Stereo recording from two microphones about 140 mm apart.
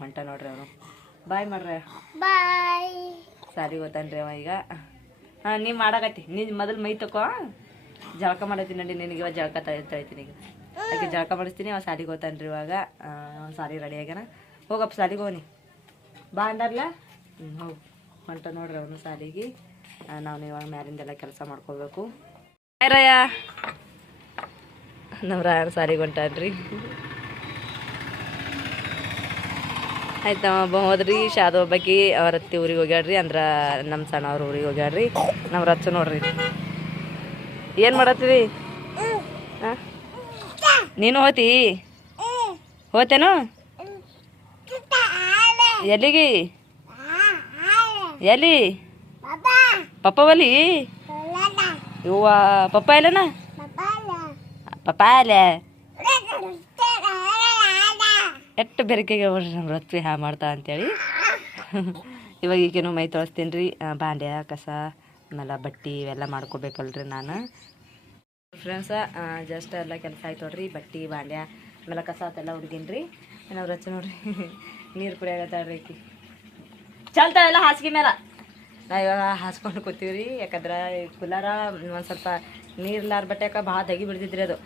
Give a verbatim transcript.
ಹೊಂಟ ನೋಡ್ರಿ ಅವರು. ಬಾಯ್ ಮಾಡ್ರಿ. ಬಾಯ್. ಸಾರಿ ಗೊತ್ತನ್ರಿ ಅವ ಈಗ. ಹಾಂ ನೀ ಮಾಡಾಕತ್ತಿ, ನೀನು ಮೊದಲು ಮೈ ತಕೋ, ಜಳಕ ಮಾಡತ್ತೀನಿ ನೋಡಿ ನಿನಗೆ. ಇವಾಗ ಜಳಕ ತಳಿತೀನಿ ಈಗ, ಅದಕ್ಕೆ ಜಳಕ ಮಾಡಿಸ್ತೀನಿ. ಅವ ಸಾಲಿಗೆ ಹೋಗ್ತಾನ್ರಿ ಇವಾಗ. ಸಾರಿ ರೆಡಿ ಆಗ್ಯಾನ. ಹೋಗಪ್ಪ ಸಾಲಿಗೆ ಹೋಗಿ ಬಾ ಅಂದಾರಲ್ಲ. ಹ್ಞೂ ಹೋಗಿ ಹೊಂಟ ನೋಡ್ರಿ ಅವನು ಸಾಲಿಗೆ. ನಾವು ಇವಾಗ ಮ್ಯಾಲಿಂದೆಲ್ಲ ಕೆಲಸ ಮಾಡ್ಕೋಬೇಕು. ರಾಯ ನಮ್ಮ ರಾಯನ ಸಾಲಿಗೆ ಹೊಂಟಾನ್ರಿ. ಆಯ್ತು ಒಬ್ಬ ಹೋದ್ರಿ, ಶಾದ ಒಬ್ಬಾಕಿ ಅವ್ರ ಅತ್ತಿ ಊರಿಗೆ ಹೋಗ್ಯಾಡ್ರಿ, ಅಂದ್ರೆ ನಮ್ಮ ಸಣ್ಣ ಅವ್ರ ಊರಿಗೆ ಹೋಗ್ಯಾಡ್ರಿ. ನಮ್ಮ ರಚ್ಚು ನೋಡ್ರಿ ಏನು ಮಾಡತ್ತೀವಿ. ಹಾಂ ನೀನು ಹೋತಿ ಹೋತೇನು ಎಲ್ಲಿಗೆ? ಎಲ್ಲಿ ಪಪ್ಪ ಬಲಿ? ಇವ್ವ ಪಪ್ಪ ಇಲ್ಲನ? ಪಪ್ಪ ಅಲ್ಲ ಎಷ್ಟು ಬೆರಕೆಗೆ ನೋಡ್ರಿ ನಮ್ಮ ರತ್ವಿ ಹಾ ಮಾಡ್ತಾ ಅಂತೇಳಿ. ಇವಾಗ ಈಗೇನು ಮೈ ತೊಳಸ್ತೀನಿ ರೀ. ಬಾಂಡ್ಯ ಕಸ ಆಮೇಲೆ ಬಟ್ಟೆ ಇವೆಲ್ಲ ಮಾಡ್ಕೋಬೇಕಲ್ರಿ ನಾನು. ಫ್ರೆಂಡ್ಸ ಜಸ್ಟ್ ಎಲ್ಲ ಕೆಲಸ ಆಯ್ತು ನೋಡ್ರಿ. ಬಟ್ಟೆ ಬಾಂಡ್ಯ ಆಮೇಲೆ ಕಸ ಅದೆಲ್ಲ ಹುಡ್ಗೀನಿ ರೀ. ನಾವು ರಚ್ಚ ನೋಡ್ರಿ ನೀರು ಕುಡಿಯಾಗತ್ತಾಳ್ರಿ ಆಕಿ. ಚಲ್ತಾ ಎಲ್ಲ ಹಾಸಿಗೆ ಮೇಲೆ ನಾವು ಇವಾಗ ಹಾಸ್ಕೊಂಡು ಕೂತೀವಿ ರೀ. ಯಾಕಂದ್ರೆ ಕುಲಾರ ಒಂದು ಸ್ವಲ್ಪ ನೀರ್ಲಾರ ಬಟ್ಟೆಕ ಭಾಳ ದಗಿ ಬಿಡ್ತಿದ್ರಿ ಅದು.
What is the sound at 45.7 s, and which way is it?
Speech, 5° right (ahead or behind).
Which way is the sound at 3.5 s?
20° left (ahead or behind).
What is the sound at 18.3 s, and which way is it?
Speech, 55° left (ahead or behind).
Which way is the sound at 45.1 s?
40° right (ahead or behind).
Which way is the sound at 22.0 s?
40° left (ahead or behind).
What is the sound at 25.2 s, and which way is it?
Speech, 10° left (ahead or behind).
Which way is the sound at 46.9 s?
25° right (ahead or behind).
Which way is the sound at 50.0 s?
5° right (ahead or behind).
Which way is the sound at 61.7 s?
5° left (ahead or behind).